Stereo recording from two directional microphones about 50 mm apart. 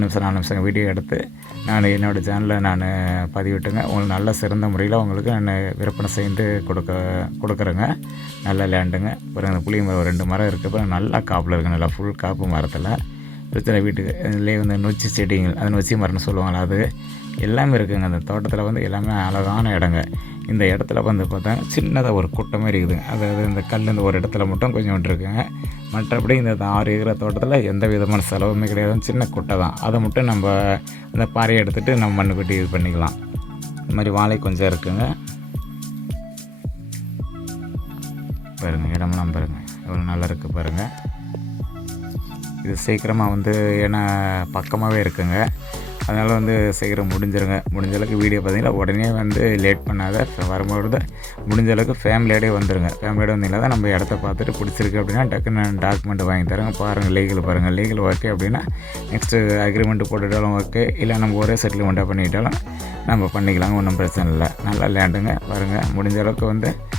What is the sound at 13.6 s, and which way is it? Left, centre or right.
Speech, left.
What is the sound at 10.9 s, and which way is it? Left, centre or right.
Speech, left.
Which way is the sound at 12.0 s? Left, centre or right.
Left.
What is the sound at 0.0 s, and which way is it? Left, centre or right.
Speech, left.